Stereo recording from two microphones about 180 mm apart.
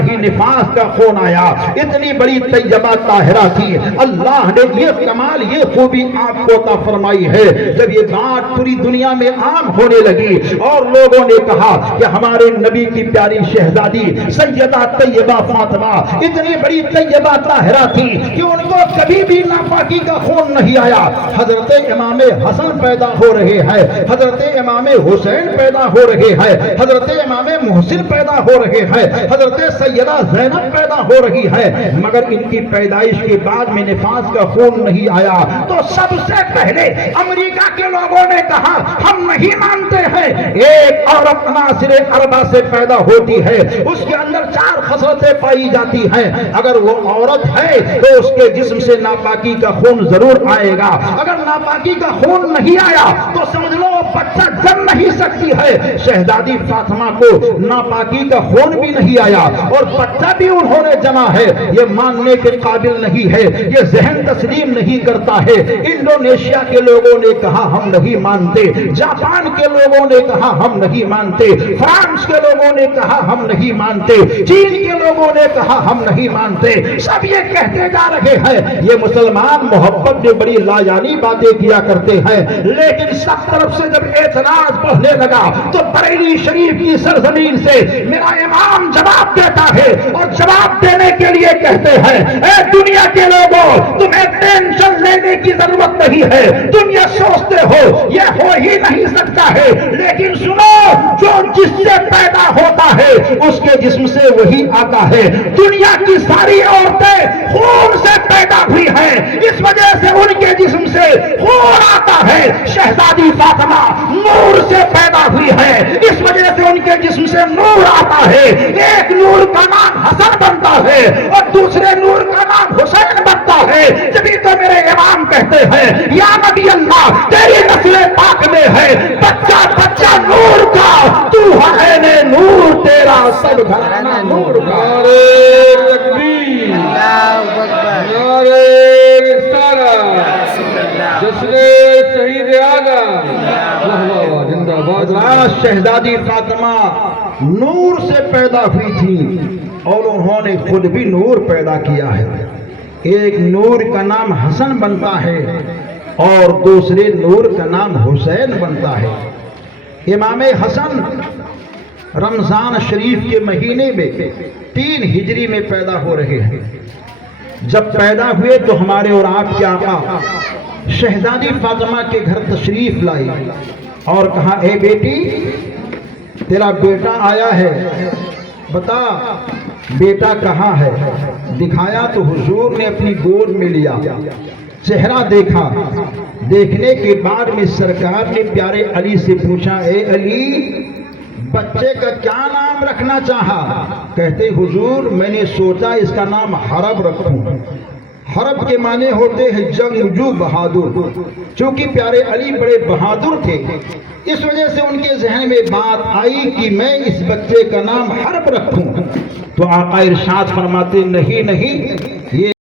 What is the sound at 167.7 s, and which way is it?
A man's voice, 40° right (ahead or behind).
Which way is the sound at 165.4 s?
40° right (ahead or behind).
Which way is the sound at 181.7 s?
40° right (ahead or behind).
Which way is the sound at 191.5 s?
45° right (ahead or behind).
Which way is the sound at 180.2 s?
40° right (ahead or behind).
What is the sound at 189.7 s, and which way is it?
A man's voice, 45° right (ahead or behind).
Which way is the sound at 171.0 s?
40° right (ahead or behind).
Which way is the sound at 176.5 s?
35° right (ahead or behind).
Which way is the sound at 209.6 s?
35° right (ahead or behind).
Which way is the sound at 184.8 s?
40° right (ahead or behind).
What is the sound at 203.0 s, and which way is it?
A man's voice, 35° right (ahead or behind).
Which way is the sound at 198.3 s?
35° right (ahead or behind).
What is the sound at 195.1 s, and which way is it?
A man's voice, 40° right (ahead or behind).